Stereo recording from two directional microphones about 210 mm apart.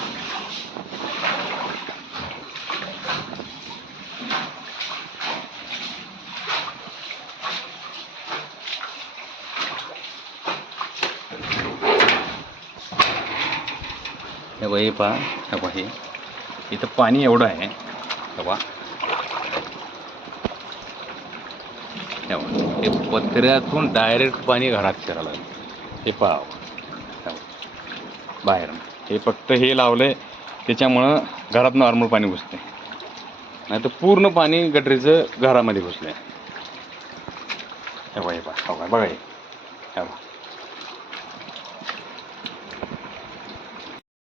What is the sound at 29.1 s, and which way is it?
Speech, 5° left (ahead or behind).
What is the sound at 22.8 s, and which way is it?
Speech, 5° right (ahead or behind).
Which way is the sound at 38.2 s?
5° left (ahead or behind).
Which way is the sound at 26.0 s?
25° right (ahead or behind).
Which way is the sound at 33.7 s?
5° left (ahead or behind).